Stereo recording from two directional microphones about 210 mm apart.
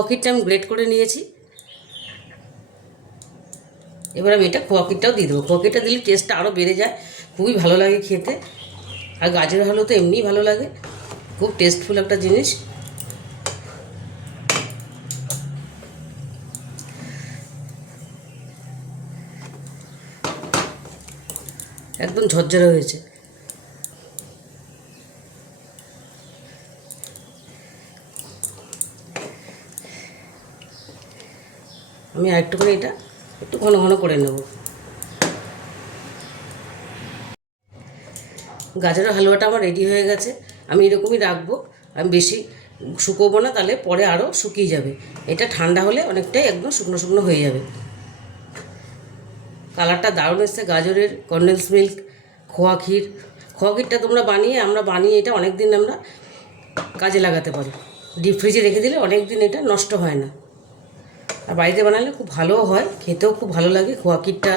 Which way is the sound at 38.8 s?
55° right (ahead or behind).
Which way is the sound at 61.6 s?
55° right (ahead or behind).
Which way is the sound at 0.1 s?
55° right (ahead or behind).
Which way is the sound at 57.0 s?
55° right (ahead or behind).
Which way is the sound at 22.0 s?
50° right (ahead or behind).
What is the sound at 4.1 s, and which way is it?
Speech, 50° right (ahead or behind).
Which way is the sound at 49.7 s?
55° right (ahead or behind).